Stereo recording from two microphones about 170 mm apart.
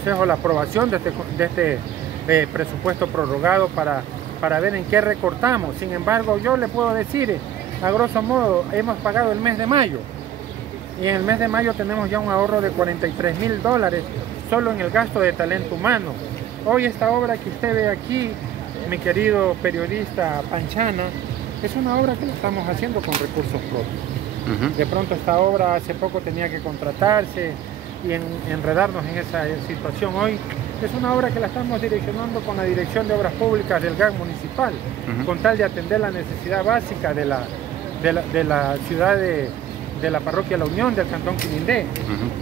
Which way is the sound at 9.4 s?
25° right (ahead or behind).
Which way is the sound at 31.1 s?
5° left (ahead or behind).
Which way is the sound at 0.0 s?
10° right (ahead or behind).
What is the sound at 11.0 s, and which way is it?
Speech, 20° right (ahead or behind).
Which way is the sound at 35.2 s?
Centre (ahead or behind).